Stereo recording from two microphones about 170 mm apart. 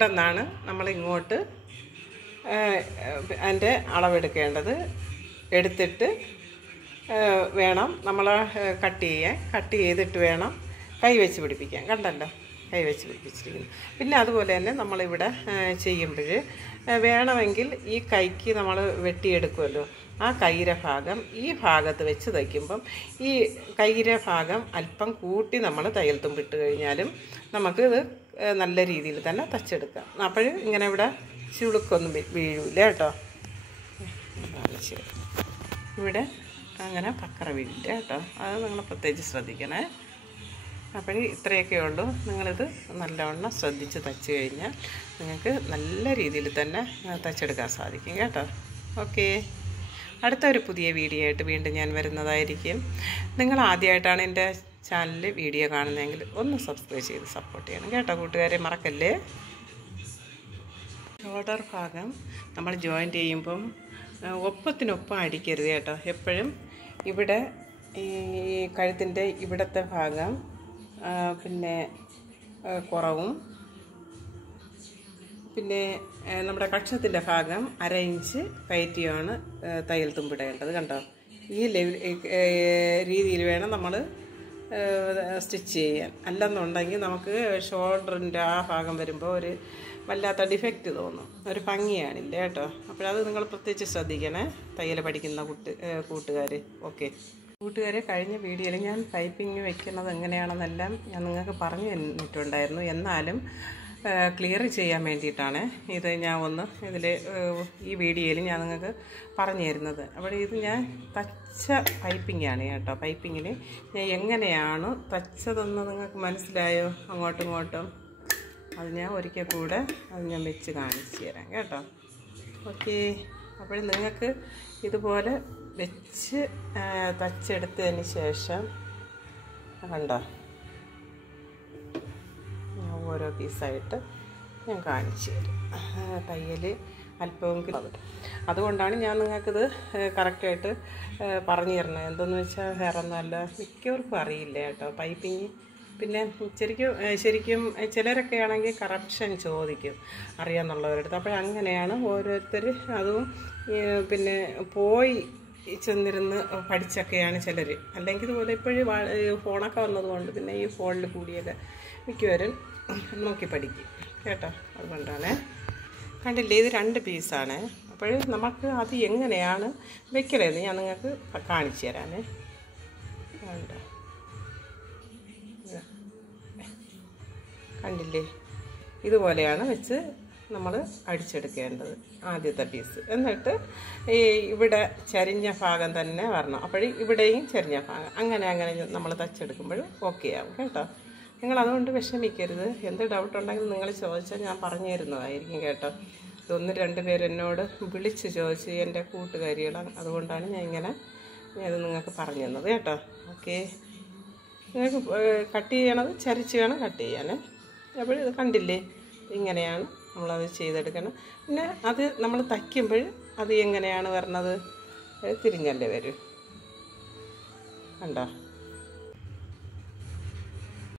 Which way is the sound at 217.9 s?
Centre (ahead or behind).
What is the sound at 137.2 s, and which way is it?
A woman's voice, 10° left (ahead or behind).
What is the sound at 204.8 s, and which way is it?
Speech, 5° left (ahead or behind).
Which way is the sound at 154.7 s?
15° left (ahead or behind).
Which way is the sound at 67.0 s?
5° left (ahead or behind).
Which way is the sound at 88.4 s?
5° left (ahead or behind).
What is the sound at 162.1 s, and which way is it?
Speech, 25° left (ahead or behind).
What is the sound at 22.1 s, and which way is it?
A woman's voice, 5° left (ahead or behind).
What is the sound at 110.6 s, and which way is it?
Speech, 10° left (ahead or behind).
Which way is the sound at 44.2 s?
5° left (ahead or behind).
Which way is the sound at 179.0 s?
10° left (ahead or behind).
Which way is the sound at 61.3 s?
5° left (ahead or behind).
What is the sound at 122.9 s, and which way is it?
Speech, 15° left (ahead or behind).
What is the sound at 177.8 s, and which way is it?
Speech, 10° left (ahead or behind).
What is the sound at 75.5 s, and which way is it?
A woman's voice, 10° left (ahead or behind).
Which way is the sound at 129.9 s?
15° left (ahead or behind).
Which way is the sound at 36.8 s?
Centre (ahead or behind).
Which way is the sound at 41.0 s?
5° left (ahead or behind).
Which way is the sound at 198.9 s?
5° left (ahead or behind).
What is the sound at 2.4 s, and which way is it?
A woman's voice, 10° left (ahead or behind).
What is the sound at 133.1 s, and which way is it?
Speech, 10° left (ahead or behind).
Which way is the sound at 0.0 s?
Centre (ahead or behind).